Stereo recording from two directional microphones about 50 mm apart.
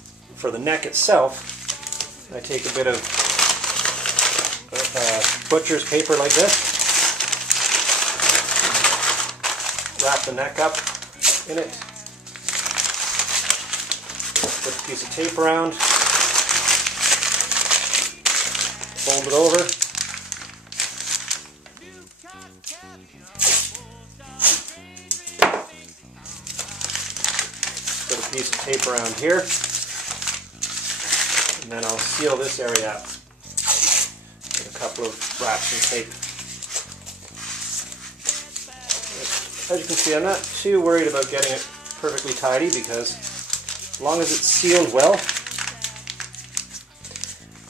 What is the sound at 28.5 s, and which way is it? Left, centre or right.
Speech, centre.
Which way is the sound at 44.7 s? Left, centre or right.
Centre.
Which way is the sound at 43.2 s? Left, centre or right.
Centre.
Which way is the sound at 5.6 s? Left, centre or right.
Right.